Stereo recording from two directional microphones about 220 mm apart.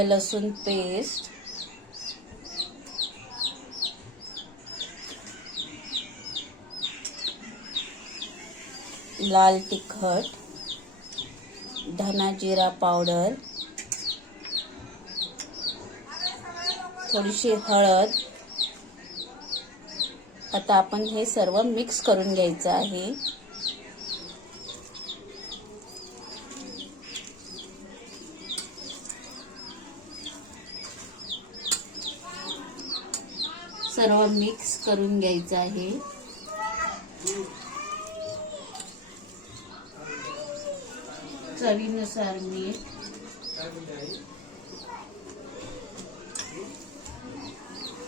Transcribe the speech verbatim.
लसूण पेस्ट, लाल तिखट, धना जिरा पावडर, थोडीशी हळद. आता आपण हे सर्व मिक्स करून घ्यायचं आहे. सर्व मिक्स करून घ्यायचं आहे. चवीनुसार मीठ,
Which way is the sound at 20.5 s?
20° right (ahead or behind).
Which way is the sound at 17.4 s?
25° right (ahead or behind).